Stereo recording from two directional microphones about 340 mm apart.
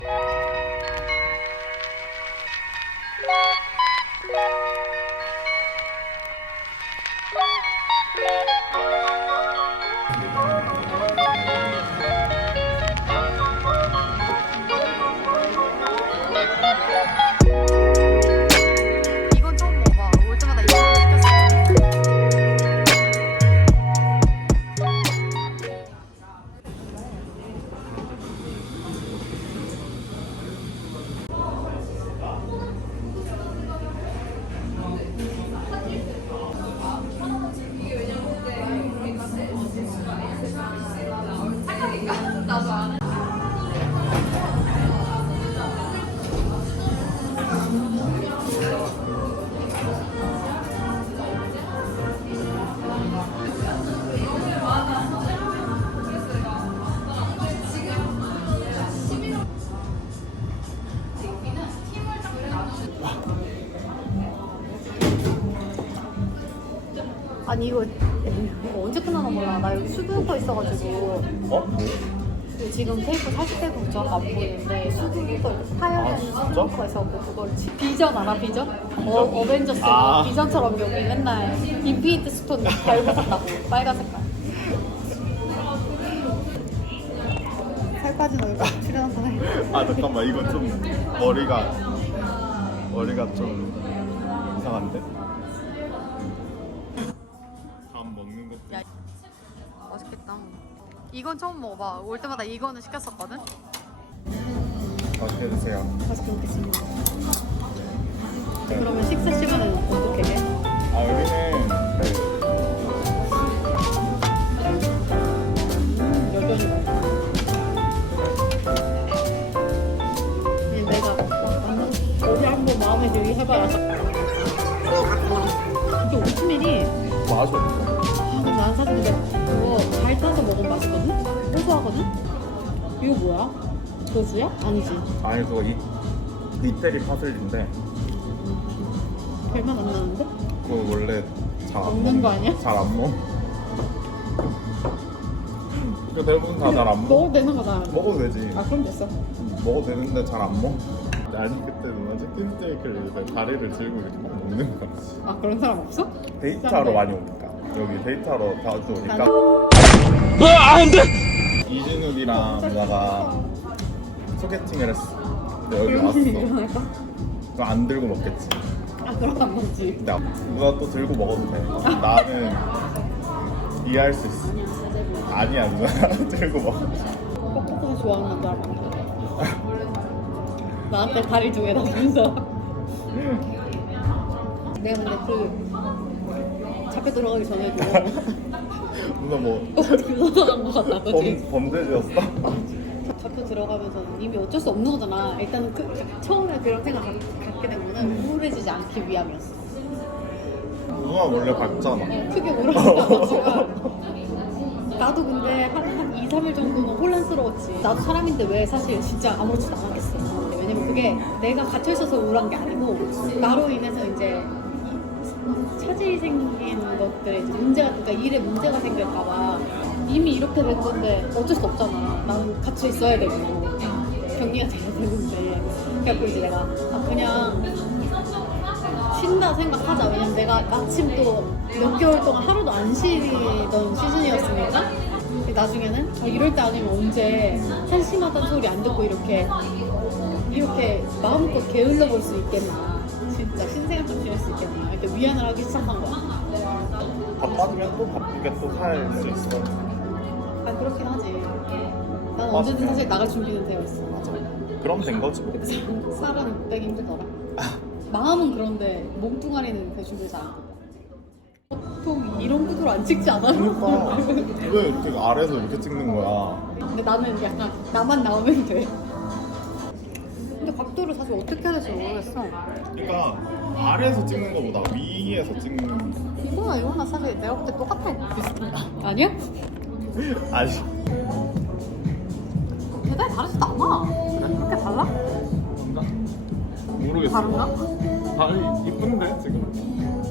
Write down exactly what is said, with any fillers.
아니 이거, 이거 언제 끝나나 몰라. 나 여기 수두꺼 있어가지고. 어? 지금 테이프 사십 대부터 안 보이는데 수두꺼 파야 되는 아, 수두꺼 있어갖고 그걸 비전 알아? 비전? 어, 어벤져스 아. 비전처럼 여기 맨날 인피니트 스톤 달고 산다고. 빨간 색깔. 살까지 너희가 출연 한번 해. 아 잠깐만 이거 좀 머리가 머리가 좀 이상한데? 먹는 것도 야, 맛있겠다. 이건 처음 먹어봐. 올 때마다 이거는 시켰었거든? 맛있게 드세요. 맛있게 먹겠습니다. 네. 그러면 식사 시간은 어떻게 해? 아 여기는 네. 음, 여전히 맛있어. 내가 어디 한번 마음에 들게 해봐야 이게 오트밀이 맛이 없어. 난 사실 근데 이거 잘 타서 먹으면 맛있거든? 고소하거든? 이거 뭐야? 고수야? 아니지? 아니 그거 이, 이태리 파슬리인데 별맛 안 나는데? 그거 원래 잘 안 먹는 거 아니야? 잘 안 먹어. 그 대부분 다 잘 안 먹어. 먹어도 되는 거다. 먹어도 되지. 아 그럼 됐어. 먹어도 되는데 잘 안 먹어. 아니 그때 누나 치킨 스테이크를 다리를 들고 이렇게 막 먹는 거지. 아 그런 사람 없어? 데이트하러 많이 오니까. 여기 데이트하러 자주 오니까 아 안돼! 이진욱이랑 누나가 소개팅을 했어. 근데 여기 왔어. 그럼 안 들고 먹겠지. 아 그럼 안 먹지. 근데 누나 또 들고 먹어도 돼. 나는 이해할 수 있어. 아니야 누나 들고 먹어. 뻑뻑한 좋아하는 남자 나한테 다리 두 개 놔주면서 내가 근데 그 잡혀 들어가기 전에도 누나 뭐 그거한 것 같다 그치? 범죄지였어? 잡혀 들어가면서 이미 어쩔 수 없는 거잖아. 일단은 그, 처음에 그런 생각 갖게 된 거는 우울해지지 않기 위함이었어. 누나 원래 밝잖아. 어, 크게 울었잖아 지금. 나도 근데 한, 한 이, 삼 일 정도는 혼란스러웠지. 나도 사람인데 왜 사실 진짜 아무렇지도 않았겠어. 왜냐면 그게 내가 갇혀있어서 우울한 게 아니고 나로 인해서 이제 차질이 생긴 것들에 이제 문제가, 그러니까 일에 문제가 생길까봐 이미 이렇게 된 건데 어쩔 수 없잖아. 나는 갇혀 있어야 되고 격리가 돼야 되는데 그래갖고 이제 내가 아 그냥 쉰다 생각하자. 왜냐면 내가 마침 또 몇 개월 동안 하루도 안 쉬던 시즌이었으니까 나중에는 아, 이럴 때 아니면 언제 한심하다는 소리 안 듣고 이렇게 이렇게 마음껏 게을러 볼 수 있겠나. 진짜 신생아 좀 지낼 수 있겠나. 이렇게 위안을 하기 시작한 거야. 바빠지면 또 바쁘게 또 살 수 있어. 아 그렇긴 하지. 나는 언제든 사실 나갈 준비는 되어 있어. 맞아. 그럼 된 거지. 근데 살은 되게 힘들더라. 마음은 그런데 몸뚱아리는 그 준비 잘 안 돼. 보통 이런 구도로 안 찍지 않아? 그러니까 왜 이렇게 아래에서 이렇게 찍는 거야? 근데 나는 약간 나만 나오면 돼. 근데 각도를 사실 어떻게 해야 될지 모르겠어. 그러니까 아래에서 찍는 거보다 위에서 찍는 이거나 이거나 사실 내가 볼 때 똑같아. 비슷하다. 아니야? 아니 대단히 다르지도 않아. 그렇게 달라? 모르겠어. 다른가? 다 이쁜데 지금?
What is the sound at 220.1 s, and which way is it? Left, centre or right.
A woman's voice, centre.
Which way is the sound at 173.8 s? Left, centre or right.
Centre.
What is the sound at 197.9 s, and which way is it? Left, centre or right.
A woman's voice, centre.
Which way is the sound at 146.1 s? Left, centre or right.
Centre.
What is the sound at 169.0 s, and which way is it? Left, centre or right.
A woman's voice, left.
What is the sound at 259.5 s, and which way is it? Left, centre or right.
A woman's voice, centre.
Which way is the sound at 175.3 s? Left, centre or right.
Centre.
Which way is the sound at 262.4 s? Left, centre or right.
Left.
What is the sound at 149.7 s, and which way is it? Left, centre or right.
Speech, centre.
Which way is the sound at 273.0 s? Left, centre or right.
Right.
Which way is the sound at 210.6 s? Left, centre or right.
Centre.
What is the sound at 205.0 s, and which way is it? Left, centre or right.
A woman's voice, left.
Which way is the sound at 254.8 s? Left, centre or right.
Centre.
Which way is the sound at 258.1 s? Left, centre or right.
Centre.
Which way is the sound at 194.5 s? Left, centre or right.
Centre.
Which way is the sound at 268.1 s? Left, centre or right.
Centre.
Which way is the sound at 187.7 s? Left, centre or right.
Centre.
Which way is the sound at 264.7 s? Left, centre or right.
Centre.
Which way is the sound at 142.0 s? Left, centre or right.
Centre.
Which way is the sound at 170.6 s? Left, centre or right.
Centre.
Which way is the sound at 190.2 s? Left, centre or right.
Centre.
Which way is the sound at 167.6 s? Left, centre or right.
Centre.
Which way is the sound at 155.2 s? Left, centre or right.
Left.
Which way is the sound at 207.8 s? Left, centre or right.
Centre.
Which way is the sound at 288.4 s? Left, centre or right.
Left.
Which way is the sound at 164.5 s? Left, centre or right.
Centre.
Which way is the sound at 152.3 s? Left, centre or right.
Centre.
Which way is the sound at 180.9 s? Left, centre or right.
Centre.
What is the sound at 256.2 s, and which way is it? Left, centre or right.
A woman's voice, centre.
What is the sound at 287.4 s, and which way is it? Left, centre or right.
Speech, centre.